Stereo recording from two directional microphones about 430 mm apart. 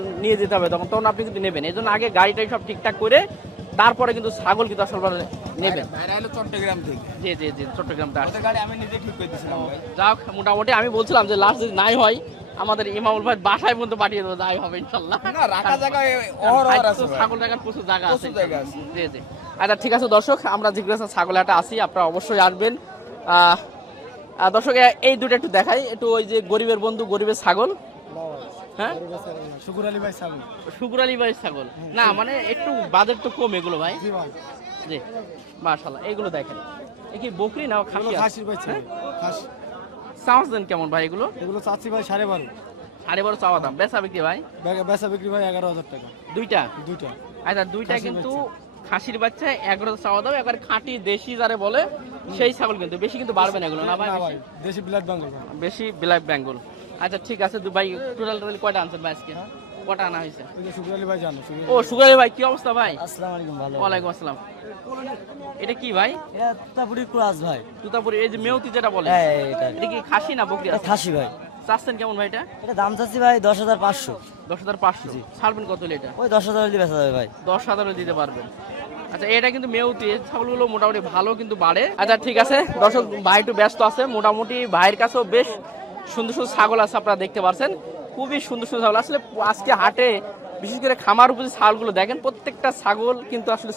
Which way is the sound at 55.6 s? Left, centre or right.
Right.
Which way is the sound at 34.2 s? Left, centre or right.
Left.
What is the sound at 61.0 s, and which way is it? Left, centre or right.
A man's voice, left.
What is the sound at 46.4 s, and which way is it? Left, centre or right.
Speech, centre.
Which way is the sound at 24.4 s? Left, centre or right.
Centre.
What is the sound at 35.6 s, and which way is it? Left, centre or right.
Speech, centre.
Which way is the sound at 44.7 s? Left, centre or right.
Left.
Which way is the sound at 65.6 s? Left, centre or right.
Right.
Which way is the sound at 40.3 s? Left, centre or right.
Right.